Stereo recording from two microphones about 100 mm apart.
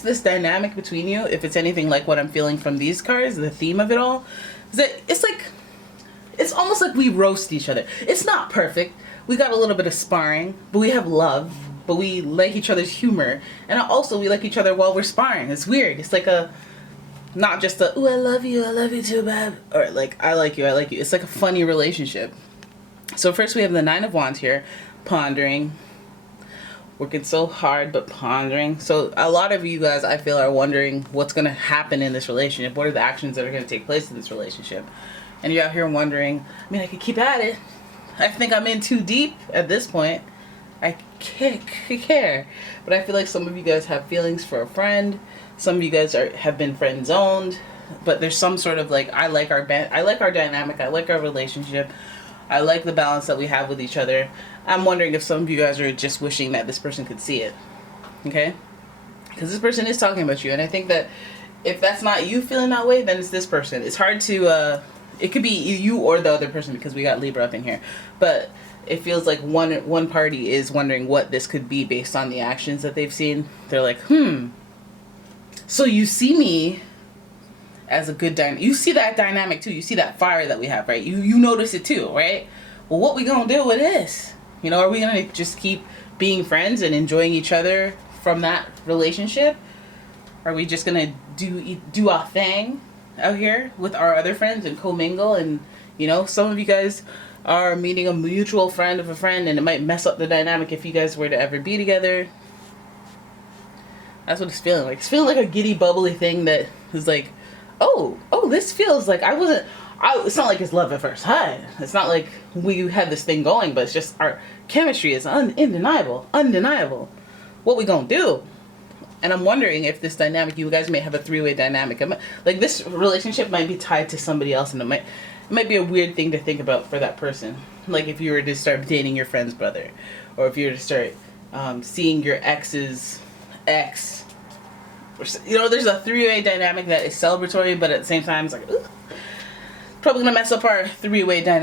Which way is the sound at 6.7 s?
45° left (ahead or behind).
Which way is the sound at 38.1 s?
45° left (ahead or behind).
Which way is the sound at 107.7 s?
45° left (ahead or behind).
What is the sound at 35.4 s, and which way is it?
Speech, 45° left (ahead or behind).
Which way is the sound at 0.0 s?
45° left (ahead or behind).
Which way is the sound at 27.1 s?
55° left (ahead or behind).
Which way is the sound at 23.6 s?
50° left (ahead or behind).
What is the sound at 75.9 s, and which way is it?
Speech, 50° left (ahead or behind).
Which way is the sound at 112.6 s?
45° left (ahead or behind).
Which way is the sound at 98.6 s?
45° left (ahead or behind).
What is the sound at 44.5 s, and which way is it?
Speech, 45° left (ahead or behind).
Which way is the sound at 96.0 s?
50° left (ahead or behind).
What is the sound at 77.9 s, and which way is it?
Speech, 50° left (ahead or behind).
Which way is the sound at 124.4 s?
40° left (ahead or behind).